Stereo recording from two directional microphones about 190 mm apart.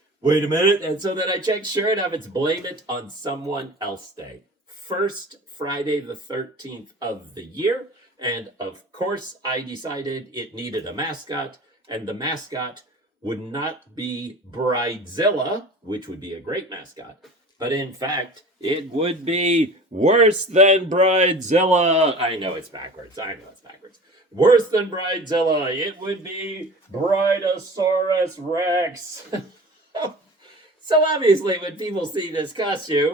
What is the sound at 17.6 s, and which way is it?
Speech, 20° right (ahead or behind).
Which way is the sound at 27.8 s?
20° right (ahead or behind).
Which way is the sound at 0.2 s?
20° right (ahead or behind).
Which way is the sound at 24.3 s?
20° right (ahead or behind).